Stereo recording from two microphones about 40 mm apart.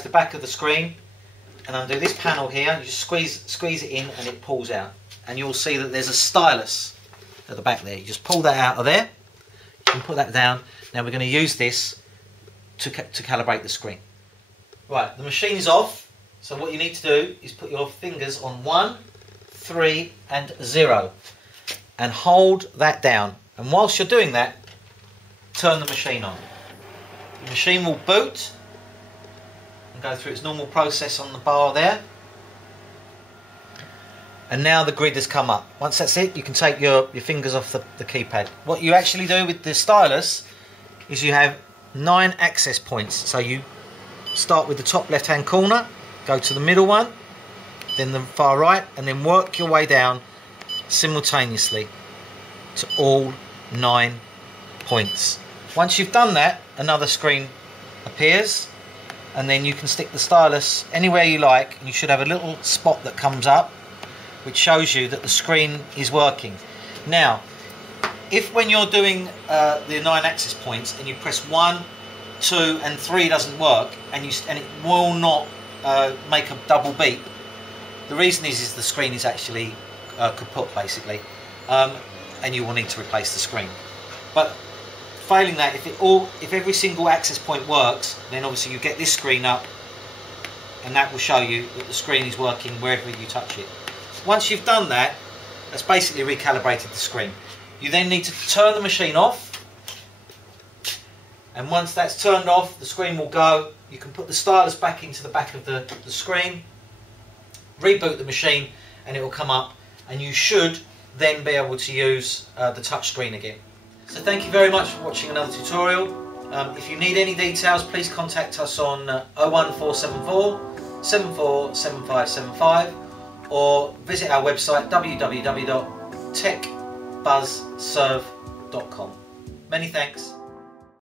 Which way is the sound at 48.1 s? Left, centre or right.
Right.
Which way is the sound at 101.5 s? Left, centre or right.
Centre.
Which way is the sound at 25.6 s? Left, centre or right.
Centre.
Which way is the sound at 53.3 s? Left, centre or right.
Centre.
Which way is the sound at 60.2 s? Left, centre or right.
Right.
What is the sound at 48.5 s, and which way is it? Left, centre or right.
Speech, centre.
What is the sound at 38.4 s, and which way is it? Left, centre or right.
A man's voice, centre.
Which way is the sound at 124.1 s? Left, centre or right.
Centre.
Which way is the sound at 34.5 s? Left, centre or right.
Right.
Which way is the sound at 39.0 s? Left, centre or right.
Centre.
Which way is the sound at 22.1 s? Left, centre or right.
Right.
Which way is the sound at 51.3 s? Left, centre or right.
Centre.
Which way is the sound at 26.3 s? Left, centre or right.
Centre.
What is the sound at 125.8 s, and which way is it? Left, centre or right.
Music, centre.